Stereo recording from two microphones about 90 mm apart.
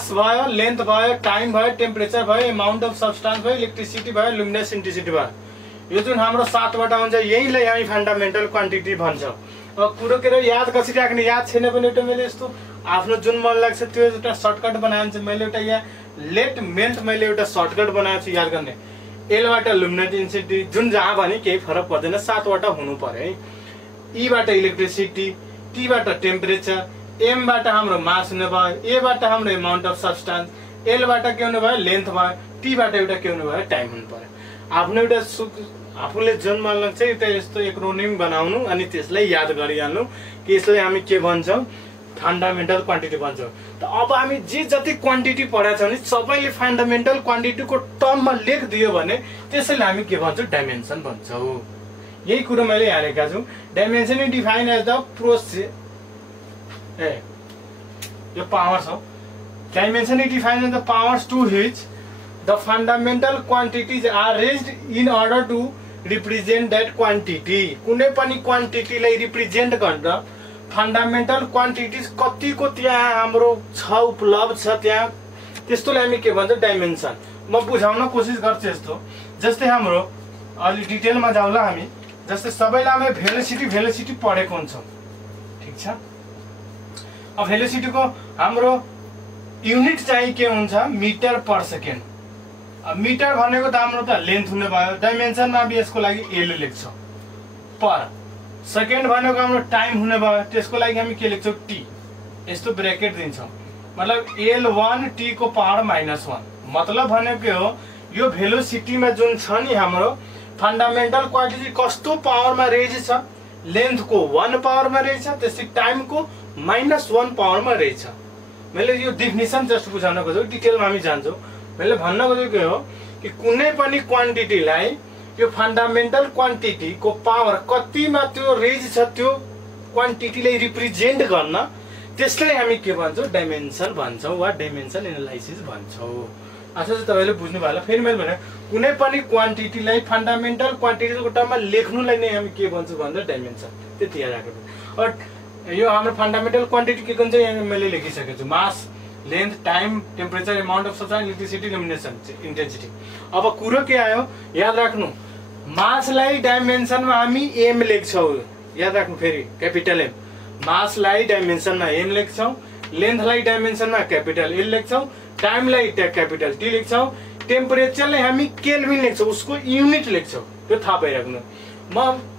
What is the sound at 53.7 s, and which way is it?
Speech, 15° right (ahead or behind).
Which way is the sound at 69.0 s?
10° right (ahead or behind).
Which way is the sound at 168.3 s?
5° right (ahead or behind).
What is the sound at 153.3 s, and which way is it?
Speech, 10° right (ahead or behind).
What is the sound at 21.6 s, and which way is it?
A man's voice, 10° right (ahead or behind).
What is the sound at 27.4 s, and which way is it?
A man's voice, 10° right (ahead or behind).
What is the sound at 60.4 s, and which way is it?
Speech, 15° right (ahead or behind).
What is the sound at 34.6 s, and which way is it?
A man's voice, 10° right (ahead or behind).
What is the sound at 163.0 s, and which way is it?
Speech, 5° right (ahead or behind).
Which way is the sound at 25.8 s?
5° right (ahead or behind).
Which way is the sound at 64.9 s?
15° right (ahead or behind).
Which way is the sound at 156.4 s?
5° right (ahead or behind).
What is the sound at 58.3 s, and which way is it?
Speech, 10° right (ahead or behind).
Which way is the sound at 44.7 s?
10° right (ahead or behind).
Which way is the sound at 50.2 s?
20° right (ahead or behind).